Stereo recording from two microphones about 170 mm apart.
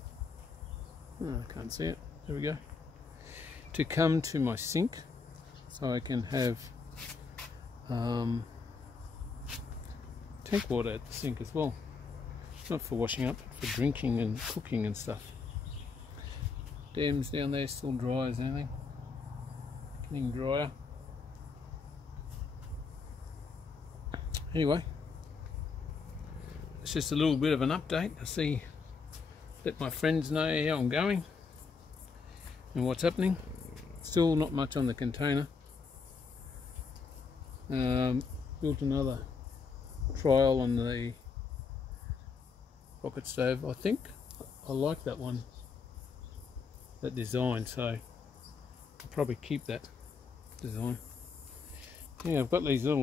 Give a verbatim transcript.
Oh, I can't see it. There we go. To come to my sink, so I can have um, tank water at the sink as well. Not for washing up, but for drinking and cooking and stuff. Dam's down there still dry as anything. Getting drier. Anyway, it's just a little bit of an update to see, let my friends know how I'm going and what's happening. Still not much on the container. Um, built another trial on the rocket stove. I think I like that one, that design, so I'll probably keep that design. Yeah, I've got these little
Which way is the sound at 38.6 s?
20° right (ahead or behind).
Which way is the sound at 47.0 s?
10° right (ahead or behind).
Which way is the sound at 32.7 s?
5° right (ahead or behind).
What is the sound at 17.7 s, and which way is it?
Speech, 35° right (ahead or behind).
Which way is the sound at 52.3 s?
15° right (ahead or behind).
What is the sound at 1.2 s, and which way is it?
Speech, 20° right (ahead or behind).